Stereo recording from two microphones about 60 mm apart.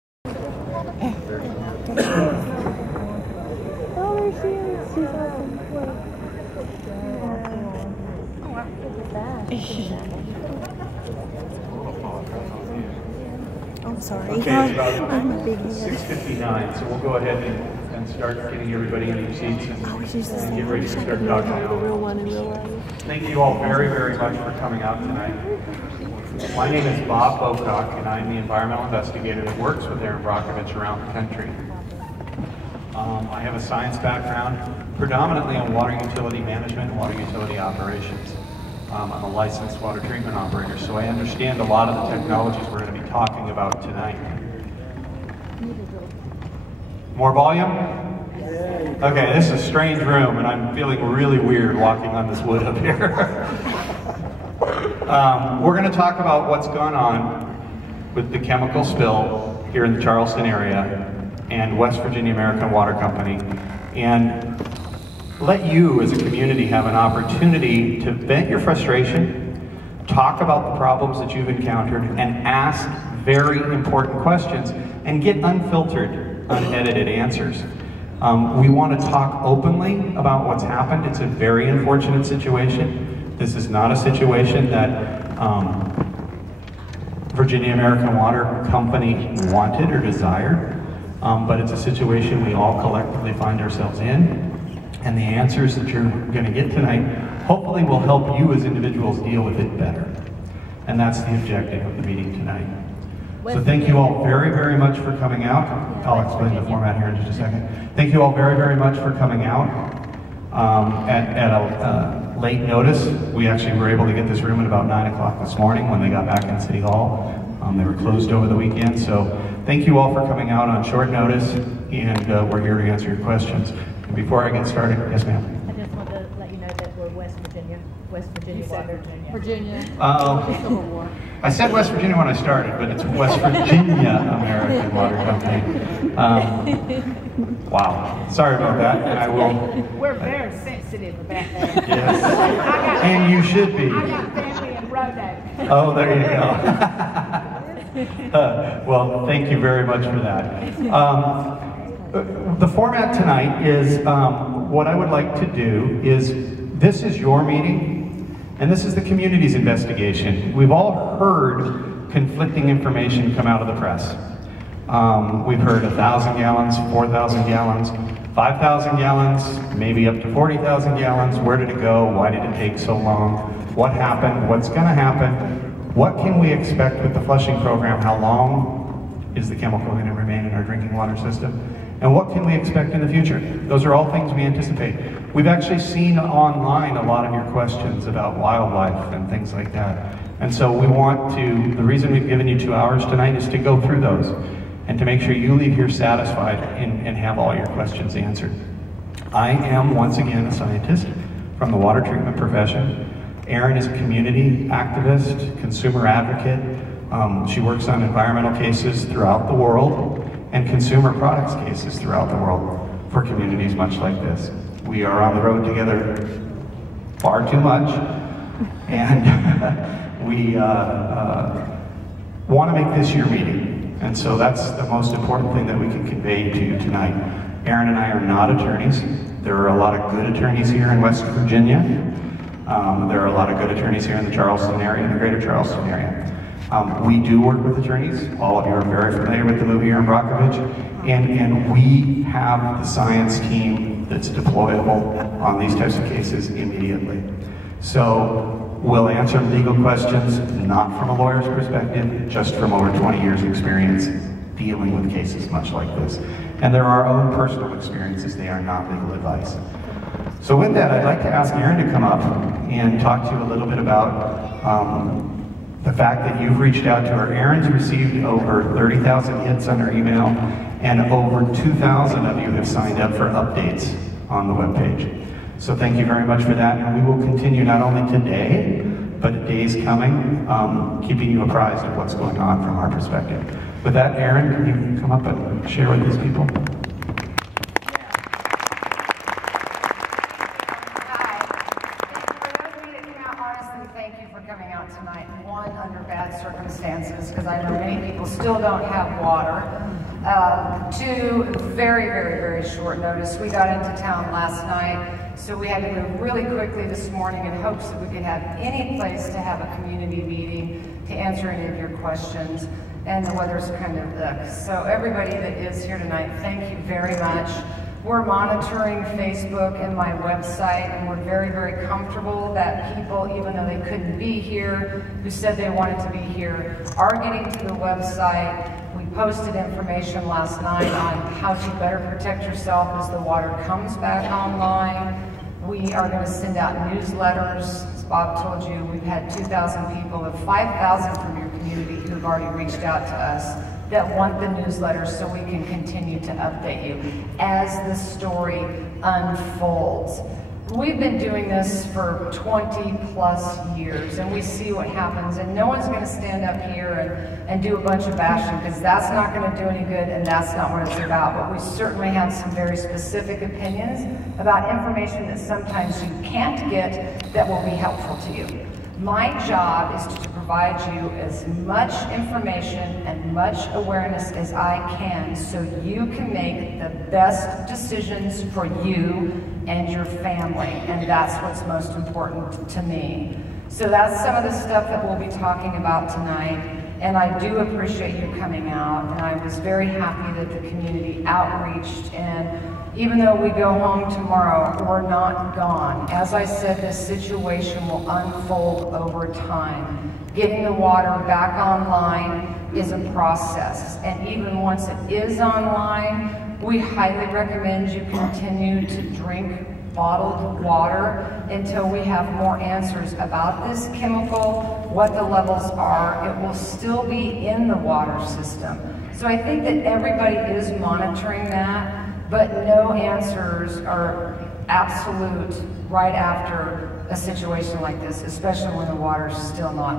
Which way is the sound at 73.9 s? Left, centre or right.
Right.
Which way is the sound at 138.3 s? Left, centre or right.
Right.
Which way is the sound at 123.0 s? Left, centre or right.
Right.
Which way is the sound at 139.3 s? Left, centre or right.
Right.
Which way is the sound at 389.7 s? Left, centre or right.
Right.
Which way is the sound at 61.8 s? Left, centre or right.
Right.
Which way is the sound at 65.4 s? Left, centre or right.
Right.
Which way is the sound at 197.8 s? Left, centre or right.
Right.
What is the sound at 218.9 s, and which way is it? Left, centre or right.
Speech, right.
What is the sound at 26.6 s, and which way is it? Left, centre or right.
A man's voice, right.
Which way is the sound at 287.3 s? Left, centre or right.
Left.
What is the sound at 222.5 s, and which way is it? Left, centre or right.
Speech, right.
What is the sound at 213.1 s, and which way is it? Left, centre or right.
A man's voice, right.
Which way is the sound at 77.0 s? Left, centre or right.
Right.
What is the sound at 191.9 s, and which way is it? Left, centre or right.
A man's voice, right.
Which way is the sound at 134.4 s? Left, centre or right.
Right.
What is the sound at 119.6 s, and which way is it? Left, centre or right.
A man's voice, right.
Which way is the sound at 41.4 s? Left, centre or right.
Right.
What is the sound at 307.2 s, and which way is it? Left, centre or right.
A woman's voice, right.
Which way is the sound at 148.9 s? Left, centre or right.
Right.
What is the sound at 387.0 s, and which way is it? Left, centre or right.
A man's voice, right.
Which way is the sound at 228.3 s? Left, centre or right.
Right.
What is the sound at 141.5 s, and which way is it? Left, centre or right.
Speech, left.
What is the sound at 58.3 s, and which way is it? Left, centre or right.
A man's voice, right.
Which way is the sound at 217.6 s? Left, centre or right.
Right.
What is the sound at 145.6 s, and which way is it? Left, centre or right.
A man's voice, right.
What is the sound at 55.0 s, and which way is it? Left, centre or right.
A man's voice, centre.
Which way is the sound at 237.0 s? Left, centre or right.
Right.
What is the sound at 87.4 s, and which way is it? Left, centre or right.
A man's voice, right.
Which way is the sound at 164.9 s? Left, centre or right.
Right.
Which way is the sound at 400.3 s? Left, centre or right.
Right.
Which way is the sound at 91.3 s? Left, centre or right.
Right.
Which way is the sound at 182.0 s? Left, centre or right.
Right.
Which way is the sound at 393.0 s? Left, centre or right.
Right.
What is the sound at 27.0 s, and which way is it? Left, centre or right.
A man's voice, right.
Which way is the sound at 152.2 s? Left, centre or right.
Right.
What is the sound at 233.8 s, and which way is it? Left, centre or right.
Speech, right.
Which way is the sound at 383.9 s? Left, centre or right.
Right.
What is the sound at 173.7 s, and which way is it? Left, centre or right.
A man's voice, right.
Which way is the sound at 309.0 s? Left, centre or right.
Right.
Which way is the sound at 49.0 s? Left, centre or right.
Right.